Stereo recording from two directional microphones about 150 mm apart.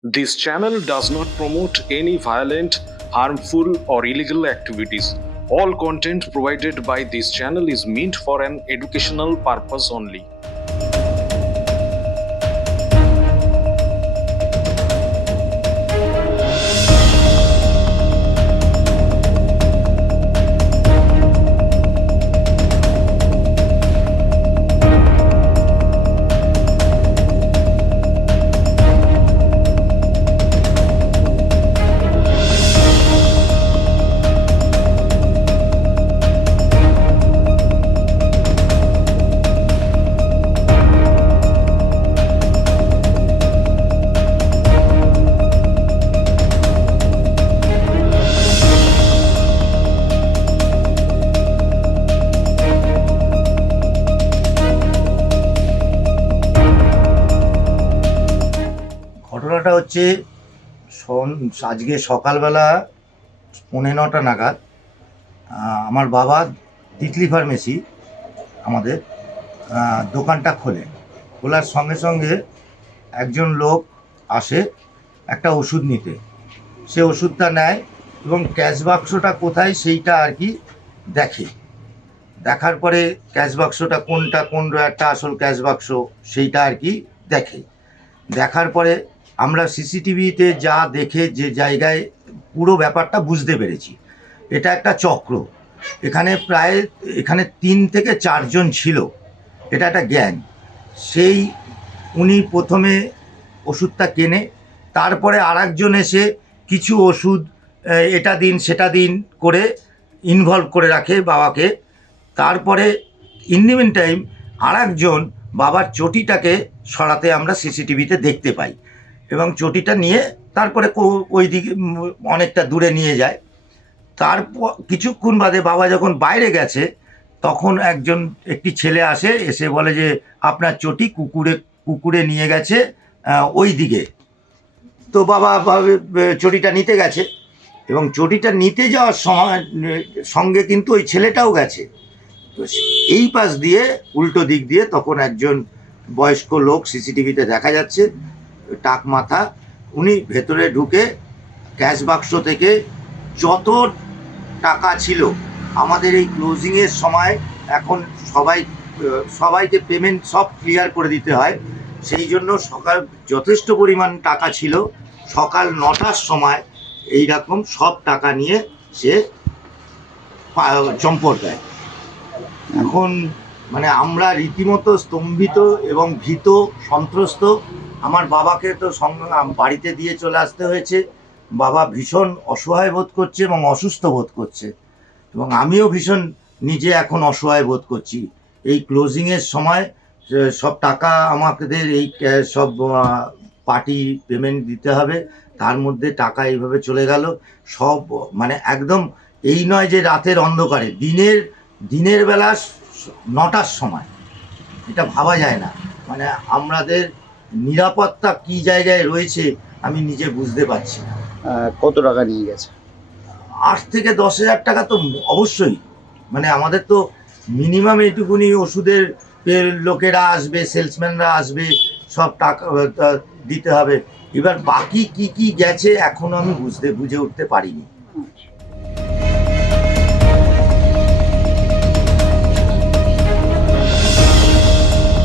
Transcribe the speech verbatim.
This channel does not promote any violent, harmful, or illegal activities. All content provided by this channel is meant for an educational purpose only. ঘটনাটা হচ্ছে আজকে সকালবেলা পৌনে নটা নাগাদ আমার বাবা তিতলি ফার্মেসি আমাদের দোকানটা খোলে। খোলার সঙ্গে সঙ্গে একজন লোক আসে একটা ওষুধ নিতে। সে ওষুধটা নেয় এবং ক্যাশ বাক্সটা কোথায় সেইটা আর কি দেখে। দেখার পরে ক্যাশ বাক্সটা কোনটা, কোন একটা আসল ক্যাশ বাক্স সেইটা আর কি দেখে। দেখার পরে আমরা সিসিটিভিতে যা দেখে যে জায়গায় পুরো ব্যাপারটা বুঝতে পেরেছি এটা একটা চক্র। এখানে প্রায় এখানে তিন থেকে চারজন ছিল, এটা একটা গ্যাং। সেই উনি প্রথমে ওষুধটা কেনে, তারপরে আর একজন এসে কিছু ওষুধ এটা দিন সেটা দিন করে ইনভলভ করে রাখে বাবাকে। তারপরে ইন দ্য মিন টাইম আর একজন বাবার চটিটাকে সরাতে আমরা সিসিটিভিতে দেখতে পাই এবং চটিটা নিয়ে তারপরে ওই দিকে অনেকটা দূরে নিয়ে যায়। তারপর কিছুক্ষণ বাদে বাবা যখন বাইরে গেছে তখন একজন একটি ছেলে আসে, এসে বলে যে আপনার চটি কুকুরে কুকুরে নিয়ে গেছে ওই দিকে। তো বাবা চটিটা নিতে গেছে এবং চটিটা নিতে যাওয়ার সময় সঙ্গে কিন্তু ওই ছেলেটাও গেছে। তো এই পাশ দিয়ে উল্টো দিক দিয়ে তখন একজন বয়স্ক লোক সিসিটিভিতে দেখা যাচ্ছে, টাক মাথা, উনি ভেতরে ঢুকে ক্যাশ বাক্স থেকে যত টাকা ছিল আমাদের এই ক্লোজিংয়ের সময়, এখন সবাই সবাইকে পেমেন্ট সব ক্লিয়ার করে দিতে হয়, সেই জন্য সকাল যথেষ্ট পরিমাণ টাকা ছিল। সকাল নটার সময় এই রকম সব টাকা নিয়ে সে চম্পট দেয়। এখন মানে আমরা রীতিমতো স্তম্ভিত এবং ভীত সন্ত্রস্ত। আমার বাবাকে তো বাড়িতে দিয়ে চলে আসতে হয়েছে। বাবা ভীষণ অসহায় বোধ করছে এবং অসুস্থ বোধ করছে এবং আমিও ভীষণ নিজে এখন অসহায় বোধ করছি। এই ক্লোজিংয়ের সময় সব টাকা আমাদের এই সব পার্টি পেমেন্ট দিতে হবে, তার মধ্যে টাকা এইভাবে চলে গেল সব। মানে একদম এই নয় যে রাতের অন্ধকারে, দিনের দিনের বেলা নটার সময়, এটা ভাবা যায় না। মানে আমাদের নিরাপত্তা কি জায়গায় রয়েছে আমি নিজে বুঝতে পারছি না। কত টাকা নিয়ে গেছে? আট থেকে দশ হাজার টাকা তো অবশ্যই। মানে আমাদের তো মিনিমাম এইটুকুনি ওষুধের লোকেরা আসবে, সেলসম্যানরা আসবে, সব টাকা দিতে হবে। এবার বাকি কি কি গেছে এখনো আমি বুঝতে বুঝে উঠতে পারিনি।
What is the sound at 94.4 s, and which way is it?
A man's voice, 25° left (ahead or behind).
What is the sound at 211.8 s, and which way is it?
Speech, centre (ahead or behind).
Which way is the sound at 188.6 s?
25° left (ahead or behind).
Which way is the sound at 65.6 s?
20° left (ahead or behind).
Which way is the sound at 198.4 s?
20° left (ahead or behind).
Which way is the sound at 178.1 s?
25° left (ahead or behind).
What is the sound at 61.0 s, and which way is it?
Speech, 15° left (ahead or behind).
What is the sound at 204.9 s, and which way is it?
A man's voice, 25° left (ahead or behind).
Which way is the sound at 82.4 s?
25° left (ahead or behind).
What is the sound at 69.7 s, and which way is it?
Speech, 20° left (ahead or behind).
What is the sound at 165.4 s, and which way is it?
Speech, 20° left (ahead or behind).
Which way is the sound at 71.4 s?
25° left (ahead or behind).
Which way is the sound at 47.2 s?
Centre (ahead or behind).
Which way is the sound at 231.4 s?
Centre (ahead or behind).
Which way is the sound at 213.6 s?
25° left (ahead or behind).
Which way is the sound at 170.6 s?
20° left (ahead or behind).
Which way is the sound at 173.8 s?
20° left (ahead or behind).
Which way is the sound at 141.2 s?
20° left (ahead or behind).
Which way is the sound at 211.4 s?
Centre (ahead or behind).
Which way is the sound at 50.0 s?
Centre (ahead or behind).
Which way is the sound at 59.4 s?
15° left (ahead or behind).